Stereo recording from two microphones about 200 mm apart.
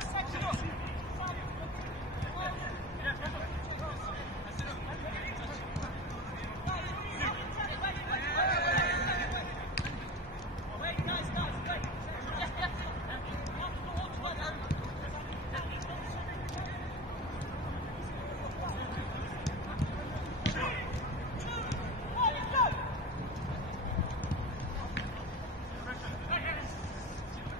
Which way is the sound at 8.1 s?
50° left (ahead or behind).